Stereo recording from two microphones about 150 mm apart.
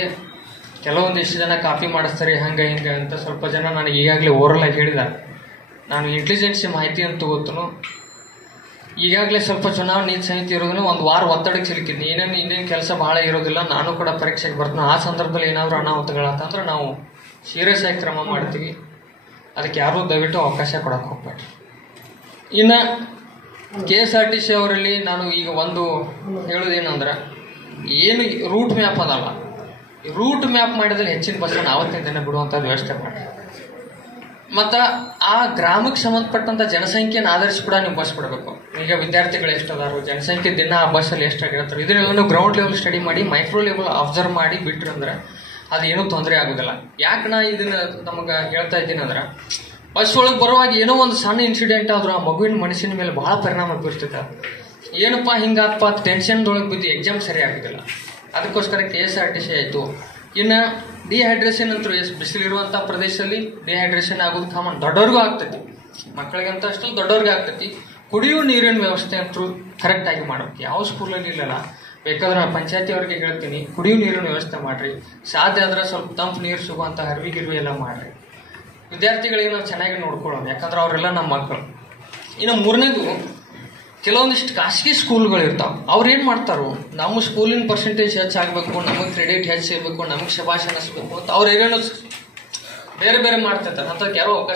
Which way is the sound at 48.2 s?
25° left (ahead or behind).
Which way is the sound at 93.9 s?
25° left (ahead or behind).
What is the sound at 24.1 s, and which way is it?
Speech, 20° left (ahead or behind).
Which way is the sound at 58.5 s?
25° left (ahead or behind).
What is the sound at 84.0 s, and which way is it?
A man's voice, 25° left (ahead or behind).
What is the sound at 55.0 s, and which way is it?
Speech, 25° left (ahead or behind).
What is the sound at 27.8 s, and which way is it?
Speech, 20° left (ahead or behind).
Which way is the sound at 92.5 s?
20° left (ahead or behind).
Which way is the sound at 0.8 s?
20° left (ahead or behind).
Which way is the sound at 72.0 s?
25° left (ahead or behind).